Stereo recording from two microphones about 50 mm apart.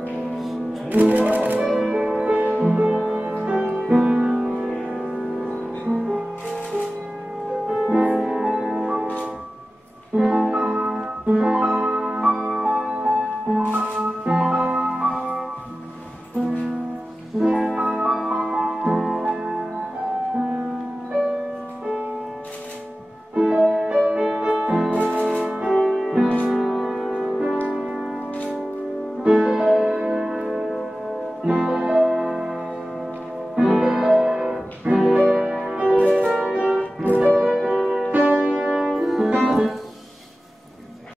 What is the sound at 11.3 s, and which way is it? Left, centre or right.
Music, centre.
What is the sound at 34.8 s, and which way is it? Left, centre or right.
Music, centre.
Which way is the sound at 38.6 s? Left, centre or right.
Right.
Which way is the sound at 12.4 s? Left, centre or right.
Right.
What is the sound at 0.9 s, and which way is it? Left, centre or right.
Music, right.